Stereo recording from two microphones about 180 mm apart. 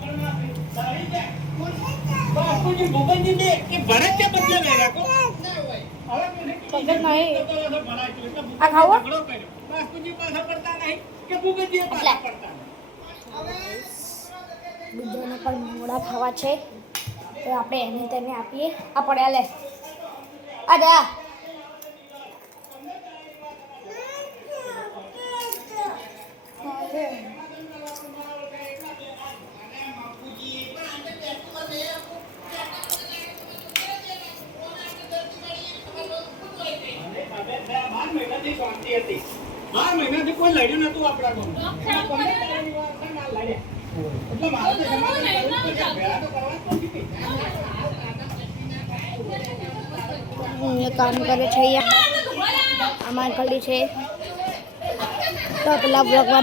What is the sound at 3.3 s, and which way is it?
Speech, 45° left (ahead or behind).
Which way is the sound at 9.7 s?
60° right (ahead or behind).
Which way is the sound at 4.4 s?
45° left (ahead or behind).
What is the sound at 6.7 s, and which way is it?
A woman's voice, 30° right (ahead or behind).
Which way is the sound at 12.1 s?
30° right (ahead or behind).